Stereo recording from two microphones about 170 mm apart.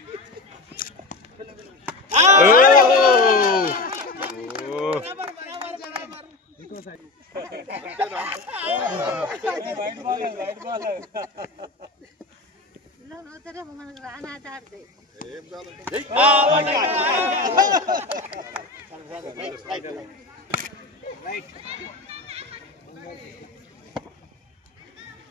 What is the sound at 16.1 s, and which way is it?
Speech, 10° right (ahead or behind).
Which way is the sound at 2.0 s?
40° right (ahead or behind).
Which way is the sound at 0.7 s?
55° left (ahead or behind).